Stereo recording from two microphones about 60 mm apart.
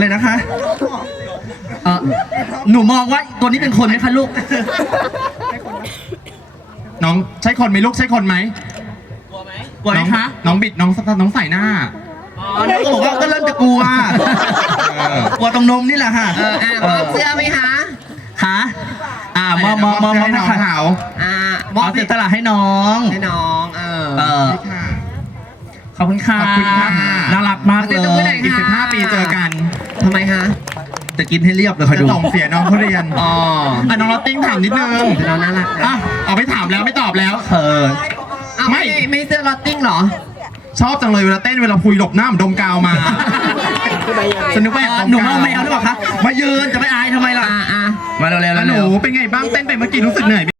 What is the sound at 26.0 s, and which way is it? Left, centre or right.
Speech, centre.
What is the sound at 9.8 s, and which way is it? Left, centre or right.
A man's voice, centre.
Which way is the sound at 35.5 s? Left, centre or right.
Centre.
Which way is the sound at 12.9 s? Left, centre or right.
Centre.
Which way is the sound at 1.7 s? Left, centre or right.
Centre.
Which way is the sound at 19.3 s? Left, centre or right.
Centre.